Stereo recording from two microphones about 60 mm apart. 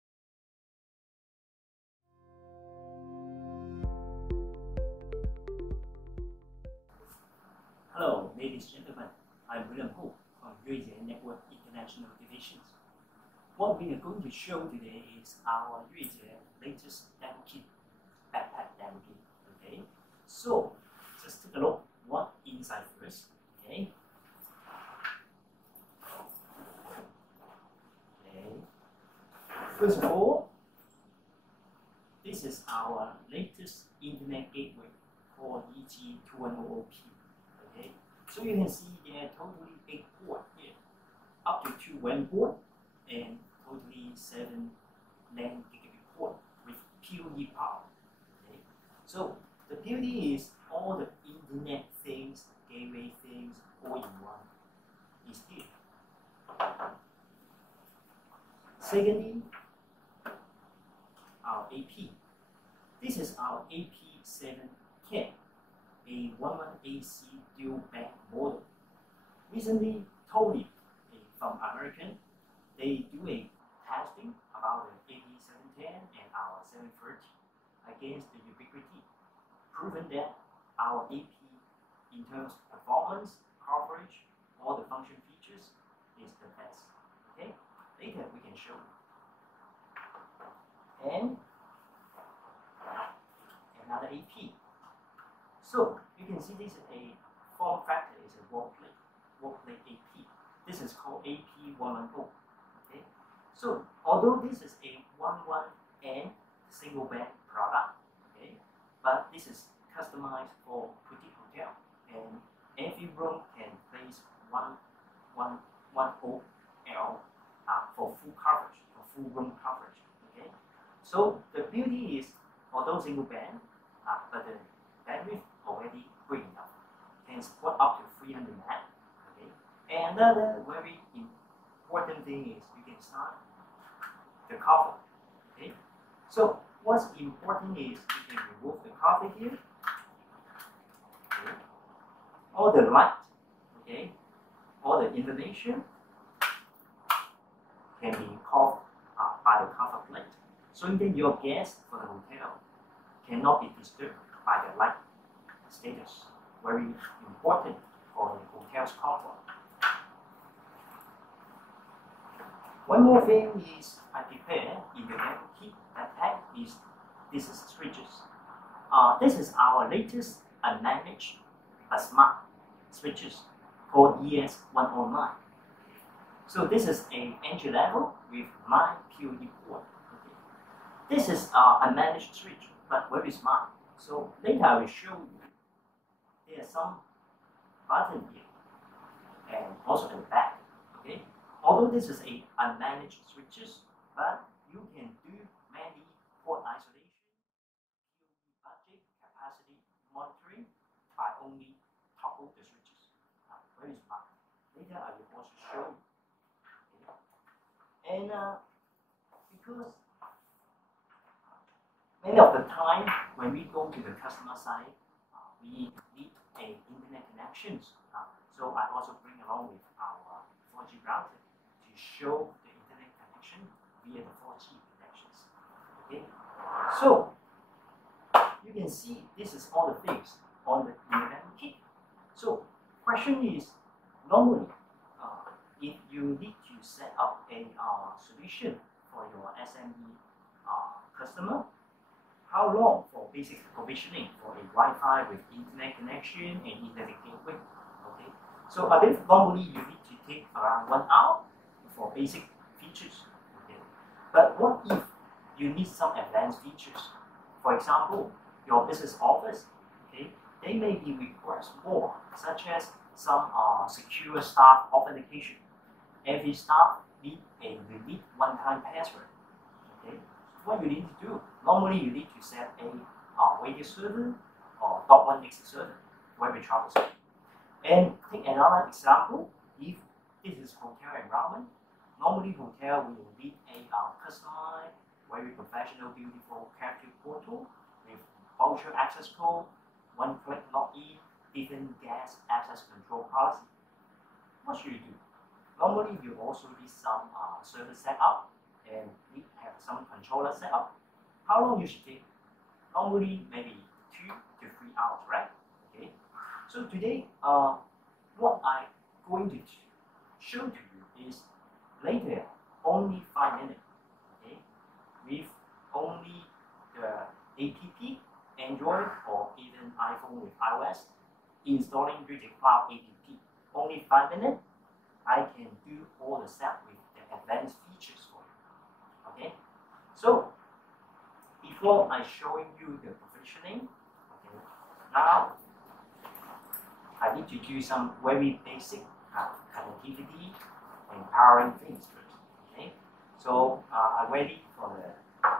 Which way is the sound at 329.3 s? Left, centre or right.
Centre.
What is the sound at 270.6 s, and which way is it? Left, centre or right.
Speech, centre.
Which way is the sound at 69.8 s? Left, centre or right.
Centre.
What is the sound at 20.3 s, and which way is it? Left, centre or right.
Speech, centre.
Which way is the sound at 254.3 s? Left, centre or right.
Centre.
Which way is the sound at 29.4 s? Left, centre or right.
Centre.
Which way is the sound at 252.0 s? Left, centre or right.
Centre.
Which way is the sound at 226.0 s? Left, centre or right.
Centre.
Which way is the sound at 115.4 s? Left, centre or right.
Centre.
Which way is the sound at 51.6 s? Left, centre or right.
Centre.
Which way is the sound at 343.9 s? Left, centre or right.
Centre.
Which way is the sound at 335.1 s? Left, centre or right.
Centre.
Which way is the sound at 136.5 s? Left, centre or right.
Centre.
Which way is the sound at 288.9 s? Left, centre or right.
Centre.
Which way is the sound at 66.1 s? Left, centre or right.
Centre.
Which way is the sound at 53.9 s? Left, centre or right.
Centre.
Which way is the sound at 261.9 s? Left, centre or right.
Centre.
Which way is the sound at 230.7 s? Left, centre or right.
Centre.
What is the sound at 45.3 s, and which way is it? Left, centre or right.
Speech, centre.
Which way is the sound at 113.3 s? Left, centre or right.
Centre.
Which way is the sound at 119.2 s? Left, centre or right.
Centre.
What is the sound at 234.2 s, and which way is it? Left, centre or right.
Speech, centre.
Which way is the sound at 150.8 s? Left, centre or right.
Centre.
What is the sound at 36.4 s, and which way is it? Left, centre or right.
Speech, centre.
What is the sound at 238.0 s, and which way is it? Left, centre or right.
Speech, centre.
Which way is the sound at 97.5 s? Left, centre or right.
Centre.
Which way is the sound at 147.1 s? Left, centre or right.
Centre.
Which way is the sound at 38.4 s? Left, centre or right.
Centre.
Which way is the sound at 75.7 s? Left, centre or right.
Centre.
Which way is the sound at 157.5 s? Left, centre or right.
Centre.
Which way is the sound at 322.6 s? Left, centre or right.
Centre.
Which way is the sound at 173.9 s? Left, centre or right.
Centre.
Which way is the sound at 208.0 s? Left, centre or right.
Centre.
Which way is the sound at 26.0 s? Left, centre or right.
Centre.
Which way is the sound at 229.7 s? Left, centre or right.
Centre.